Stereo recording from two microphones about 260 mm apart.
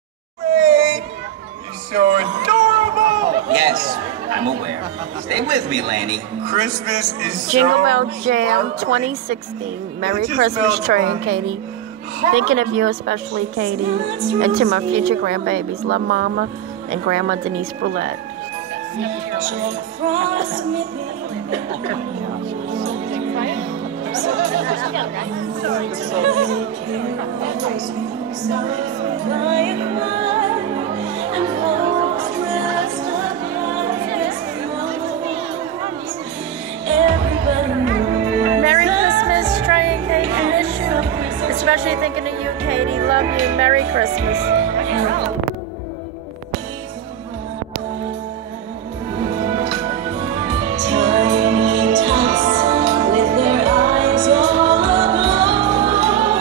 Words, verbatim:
You're so adorable. Yes, I'm aware. Stay with me, Lanny. Christmas is Jingle so Bell Jam twenty sixteen. Merry Christmas, Trey and Katie. Thinking of you, especially Katie, and to my future grandbabies. Love, Mama and Grandma Denise Brulette. Merry Christmas, Trey and Katie. I miss you. Especially thinking of you, Katie. Love you. Merry Christmas.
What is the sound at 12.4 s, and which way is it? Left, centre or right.
A woman's voice, right.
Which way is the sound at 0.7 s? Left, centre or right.
Centre.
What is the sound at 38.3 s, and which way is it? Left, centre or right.
Music, centre.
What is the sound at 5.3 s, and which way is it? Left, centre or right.
A man's voice, centre.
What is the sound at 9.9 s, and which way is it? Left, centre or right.
A woman's voice, right.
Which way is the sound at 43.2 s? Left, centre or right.
Centre.